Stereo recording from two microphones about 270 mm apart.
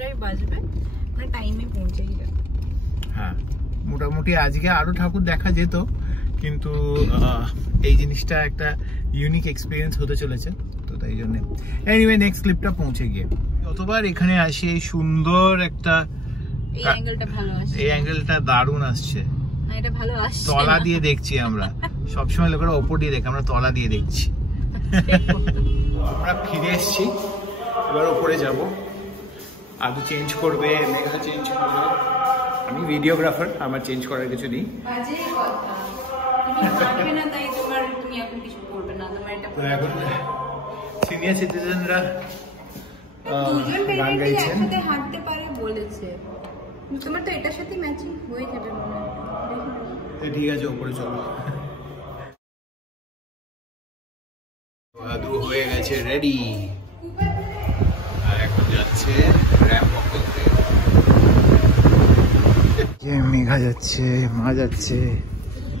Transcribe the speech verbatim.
বাজবে মানে টাইমে পৌঁছেই যাবে। হ্যাঁ মোটামুটি আজকে আরো ঠাকুর দেখা যেত, কিন্তু এই জিনিসটা একটা ইউনিক এক্সপিরিয়েন্স হতে চলেছে, তো তাই জন্য এনিওয়ে নেক্সট ক্লিপটা পৌঁছে গিয়ে যতবার এখানে আসি এই সুন্দর একটা এই অ্যাঙ্গেলটা ভালো আসছে, এই অ্যাঙ্গেলটা দারুণ আসছে, এটা ভালো আসছে। তলা দিয়ে দেখছি আমরা, সবসময় লোকেরা ওপর দিয়ে দেখে, আমরা তলা দিয়ে দেখছি। আমরা ফিরে এসেছি, এবার ওপরে যাব। আদু চেঞ্জ করবে, মেঘা চেঞ্জ করবে, আমি ভিডিওগ্রাফার, আমার চেঞ্জ করার কিছু নেই। বাজে কথা, তুমি পারবে না তাই তোমার তুমি এখন কিছু করবে না, তোমার এটা এখন সিনিয়র সিটিজেনরা দুজন গান গাইছেন, একসাথে হাঁটতে পারে বলেছে, তোমার তো এটার সাথে ম্যাচিং হয়ে যাবে মনে হয়। ঠিক আছে উপরে চলো। আদু হয়ে গেছে রেডি, আর এখন যাচ্ছে র্যাম্প করতে। মেঘা যাচ্ছে, মা যাচ্ছে।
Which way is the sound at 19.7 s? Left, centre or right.
Left.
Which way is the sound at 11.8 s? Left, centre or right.
Centre.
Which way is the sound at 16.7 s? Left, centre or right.
Centre.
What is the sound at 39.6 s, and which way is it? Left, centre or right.
Speech, centre.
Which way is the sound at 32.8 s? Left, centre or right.
Centre.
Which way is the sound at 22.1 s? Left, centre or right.
Centre.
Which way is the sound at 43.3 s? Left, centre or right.
Centre.